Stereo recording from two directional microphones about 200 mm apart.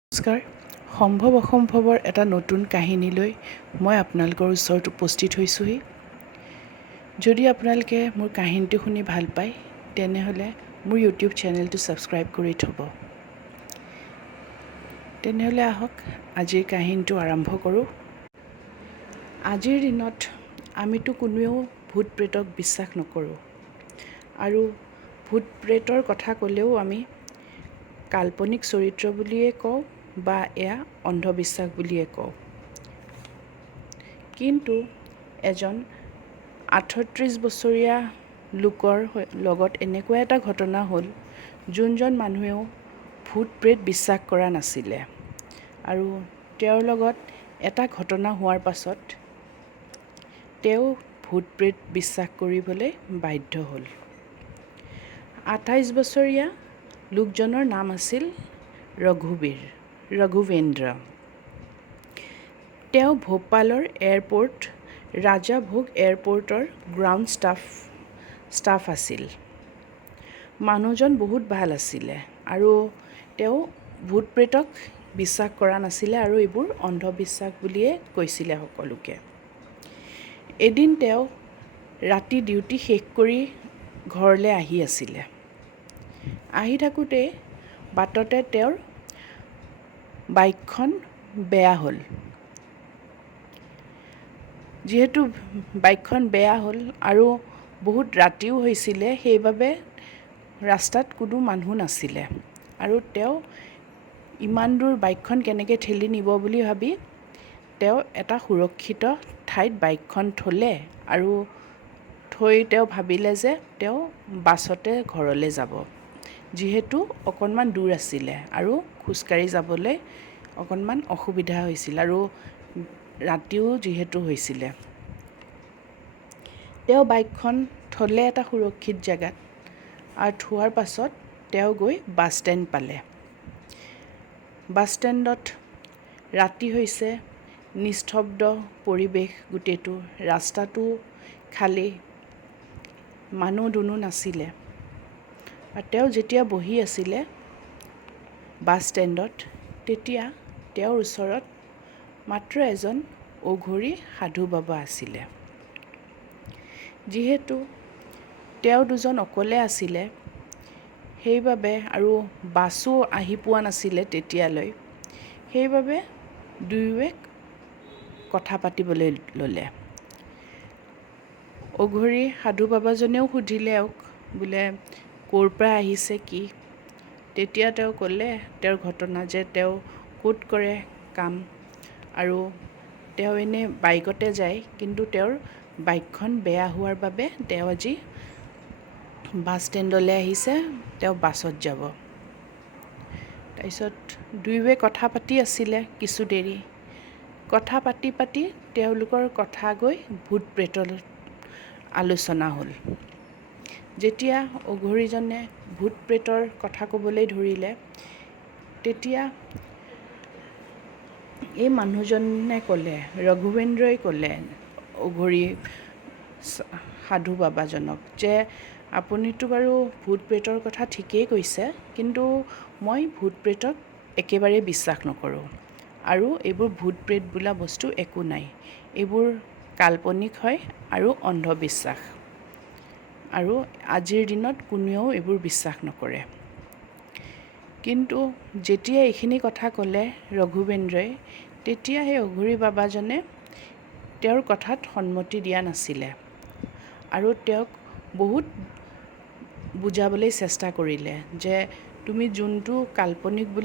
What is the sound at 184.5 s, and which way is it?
Speech, 55° right (ahead or behind).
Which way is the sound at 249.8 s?
50° right (ahead or behind).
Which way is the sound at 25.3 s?
55° right (ahead or behind).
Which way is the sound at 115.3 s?
55° right (ahead or behind).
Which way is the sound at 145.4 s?
50° right (ahead or behind).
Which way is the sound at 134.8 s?
50° right (ahead or behind).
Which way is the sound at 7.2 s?
45° right (ahead or behind).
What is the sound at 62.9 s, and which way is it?
Speech, 55° right (ahead or behind).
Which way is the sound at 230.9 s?
55° right (ahead or behind).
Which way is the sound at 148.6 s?
50° right (ahead or behind).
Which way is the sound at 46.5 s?
50° right (ahead or behind).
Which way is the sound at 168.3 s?
50° right (ahead or behind).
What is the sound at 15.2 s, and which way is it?
Speech, 50° right (ahead or behind).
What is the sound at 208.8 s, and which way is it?
Speech, 50° right (ahead or behind).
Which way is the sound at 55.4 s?
50° right (ahead or behind).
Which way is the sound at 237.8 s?
50° right (ahead or behind).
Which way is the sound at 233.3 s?
55° right (ahead or behind).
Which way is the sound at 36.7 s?
50° right (ahead or behind).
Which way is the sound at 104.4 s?
50° right (ahead or behind).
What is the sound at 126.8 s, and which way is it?
Speech, 45° right (ahead or behind).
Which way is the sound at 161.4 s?
55° right (ahead or behind).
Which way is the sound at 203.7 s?
50° right (ahead or behind).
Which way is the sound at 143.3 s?
50° right (ahead or behind).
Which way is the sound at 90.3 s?
50° right (ahead or behind).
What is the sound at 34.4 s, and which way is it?
Speech, 45° right (ahead or behind).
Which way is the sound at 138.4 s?
50° right (ahead or behind).